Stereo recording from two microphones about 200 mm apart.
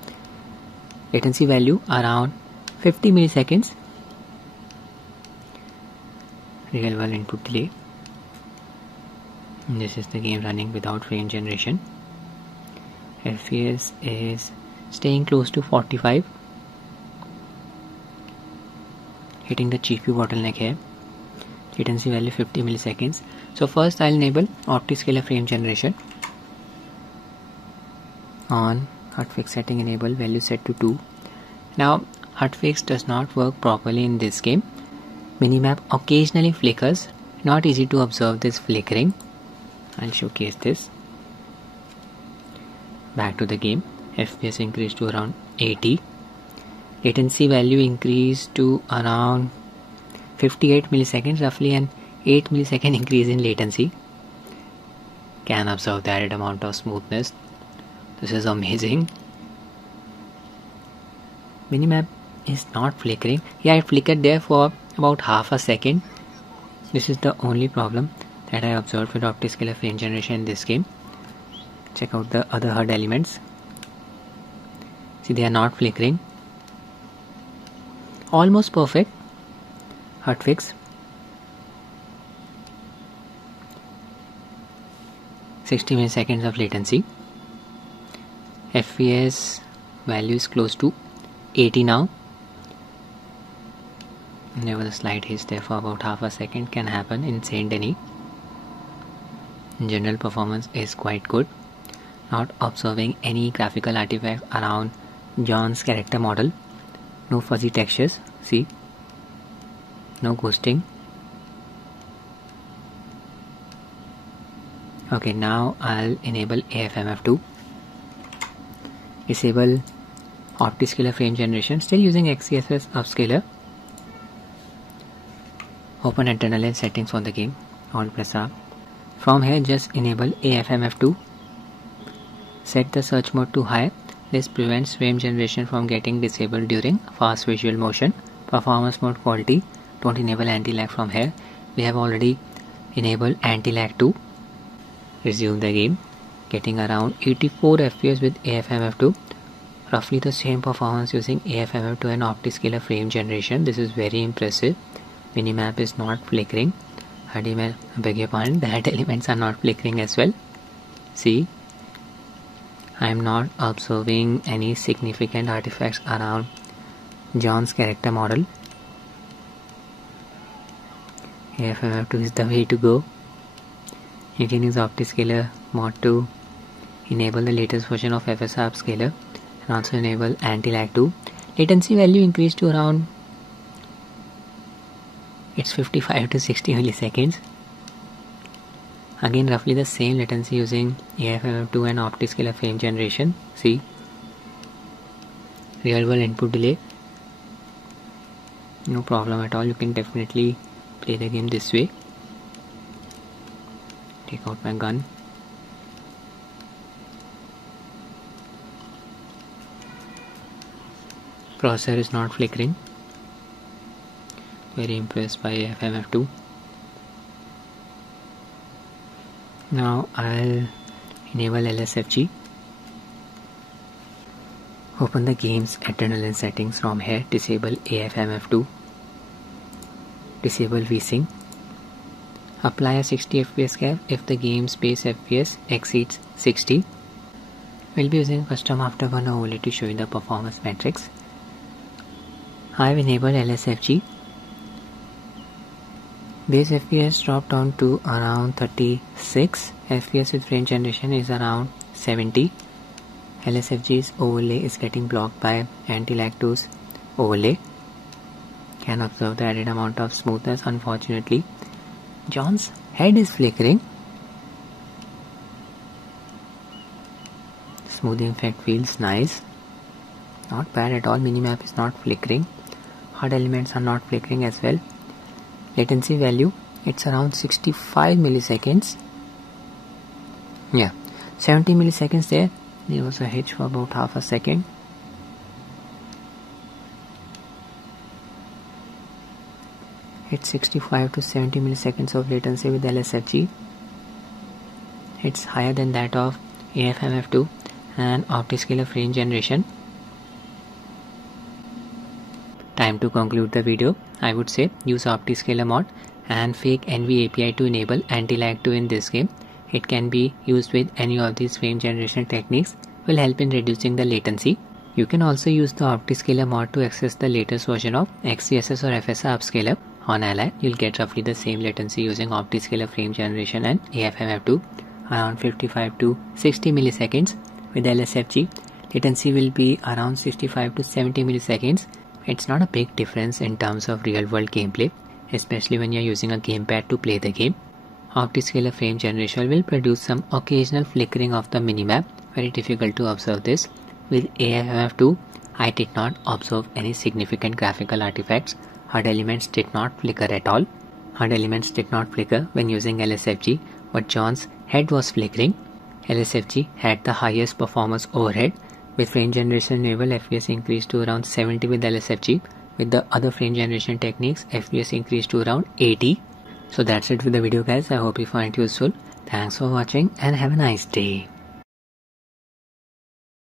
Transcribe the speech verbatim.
latency value around fifty milliseconds, real world input delay. This is the game running without frame generation. F P S is staying close to forty-five, hitting the G P U bottleneck here. Latency value fifty milliseconds. So first I'll enable OptiScaler frame generation. On hotfix setting enable, value set to two. Now hotfix does not work properly in this game. Minimap occasionally flickers, not easy to observe this flickering. I'll showcase this. Back to the game. F P S increased to around eighty. Latency value increased to around fifty-eight milliseconds, roughly an eight millisecond increase in latency. Can observe the added amount of smoothness. This is amazing. Minimap is not flickering. Yeah, it flickered there for about half a second. This is the only problem that I observed with OptiScaler frame generation in this game. Check out the other H U D elements. See, they are not flickering. Almost perfect hotfix. sixty milliseconds of latency. F P S value is close to eighty now. Whenever the slide is there for about half a second, can happen in Saint Denis. In general, performance is quite good. Not observing any graphical artifacts around John's character model. No fuzzy textures. See, no ghosting. Okay, now I'll enable A F M F two. Disable OptiScaler frame generation. Still using X C S S upscaler. Open internal lens settings for the game. Alt press R. From here, just enable A F M F two. Set the search mode to high. This prevents frame generation from getting disabled during fast visual motion. Performance mode quality. Don't enable anti-lag from here. We have already enabled anti-lag too. Resume the game. Getting around eighty-four F P S with A F M F two. Roughly the same performance using A F M F two and OptiScaler frame generation. This is very impressive. Minimap is not flickering. I beg your pardon, the H U D elements are not flickering as well. See, I am not observing any significant artifacts around John's character model. A F M F two is the way to go. You can use OptiScaler mod to enable the latest version of F S R upscaler and also enable anti-lag too. Latency value increased to around it's fifty-five to sixty milliseconds. Again, roughly the same latency using A F M F two and OptiScaler frame generation. See, real world input delay no problem at all. You can definitely play the game this way. Take out my gun. Crosshair is not flickering. Very impressed by F M F two. Now I'll enable L S F G. Open the game's adrenaline settings from here. Disable A F M F two. Disable VSync. Apply a sixty F P S cap if the game's base F P S exceeds sixty. We'll be using custom afterburner overlay to show you the performance metrics. I've enabled L S F G. Base F P S dropped down to around thirty-six. F P S with frame generation is around seventy. L S F G's overlay is getting blocked by anti-lag two's overlay. Can observe the added amount of smoothness. Unfortunately, John's head is flickering. Smoothing effect feels nice. Not bad at all. Minimap is not flickering. Hard elements are not flickering as well. Latency value, it's around sixty-five milliseconds. Yeah, seventy milliseconds there. There was a hitch for about half a second. It's sixty-five to seventy milliseconds of latency with L S F G. It's higher than that of A F M F two and OptiScaler frame generation. Time to conclude the video. I would say use OptiScaler mod and fake N V A P I to enable anti-lag two in this game. It can be used with any of these frame generation techniques. Will help in reducing the latency. You can also use the OptiScaler mod to access the latest version of X C S S or F S I upscaler. On Ally, you'll get roughly the same latency using OptiScaler frame generation and A F M F two, around fifty-five to sixty milliseconds. With L S F G, latency will be around sixty-five to seventy milliseconds. It's not a big difference in terms of real world gameplay, especially when you're using a gamepad to play the game. OptiScaler frame generation will produce some occasional flickering of the minimap. Very difficult to observe this. With A F M F two, I did not observe any significant graphical artifacts. Hard elements did not flicker at all. Hard elements did not flicker when using L S F G, but John's head was flickering. L S F G had the highest performance overhead. With frame generation enabled, F P S increased to around seventy with L S F G. With the other frame generation techniques, F P S increased to around eighty. So that's it with the video guys. I hope you find it useful. Thanks for watching and have a nice day.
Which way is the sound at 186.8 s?
5° left (ahead or behind).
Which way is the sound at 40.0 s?
10° left (ahead or behind).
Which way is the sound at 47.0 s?
10° left (ahead or behind).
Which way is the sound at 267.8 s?
10° left (ahead or behind).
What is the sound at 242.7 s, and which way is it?
Speech, 5° left (ahead or behind).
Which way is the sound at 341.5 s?
5° right (ahead or behind).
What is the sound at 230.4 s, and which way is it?
Speech, 10° left (ahead or behind).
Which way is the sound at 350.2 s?
5° left (ahead or behind).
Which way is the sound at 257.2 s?
10° left (ahead or behind).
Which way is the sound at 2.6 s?
15° left (ahead or behind).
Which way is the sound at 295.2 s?
10° left (ahead or behind).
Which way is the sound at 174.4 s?
10° left (ahead or behind).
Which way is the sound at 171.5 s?
5° left (ahead or behind).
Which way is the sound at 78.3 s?
Centre (ahead or behind).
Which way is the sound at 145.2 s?
5° right (ahead or behind).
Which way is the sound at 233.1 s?
5° left (ahead or behind).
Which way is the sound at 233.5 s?
10° left (ahead or behind).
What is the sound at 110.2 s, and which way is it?
Speech, 10° left (ahead or behind).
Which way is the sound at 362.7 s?
15° left (ahead or behind).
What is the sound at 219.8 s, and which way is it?
Speech, 10° left (ahead or behind).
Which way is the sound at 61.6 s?
10° left (ahead or behind).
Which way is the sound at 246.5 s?
10° left (ahead or behind).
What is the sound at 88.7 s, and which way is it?
Speech, centre (ahead or behind).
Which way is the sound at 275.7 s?
10° left (ahead or behind).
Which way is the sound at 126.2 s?
Centre (ahead or behind).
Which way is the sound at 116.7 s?
5° left (ahead or behind).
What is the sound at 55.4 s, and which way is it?
Speech, 5° left (ahead or behind).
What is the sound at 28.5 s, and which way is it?
Speech, 15° left (ahead or behind).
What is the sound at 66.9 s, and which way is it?
Speech, 5° left (ahead or behind).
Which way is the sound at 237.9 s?
5° left (ahead or behind).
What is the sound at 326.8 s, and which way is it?
Speech, 5° left (ahead or behind).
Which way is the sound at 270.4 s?
15° left (ahead or behind).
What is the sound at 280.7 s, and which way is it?
Speech, 15° left (ahead or behind).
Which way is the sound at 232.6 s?
20° left (ahead or behind).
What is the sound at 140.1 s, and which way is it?
Speech, 10° left (ahead or behind).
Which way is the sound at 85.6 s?
5° left (ahead or behind).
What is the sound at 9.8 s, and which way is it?
Speech, 5° left (ahead or behind).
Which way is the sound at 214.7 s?
Centre (ahead or behind).